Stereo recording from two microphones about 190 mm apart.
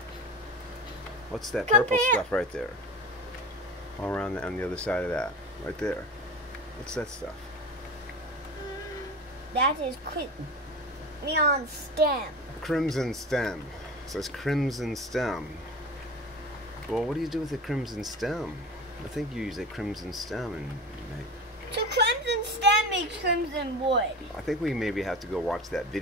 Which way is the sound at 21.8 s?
65° right (ahead or behind).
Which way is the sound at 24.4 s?
Centre (ahead or behind).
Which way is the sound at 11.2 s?
55° right (ahead or behind).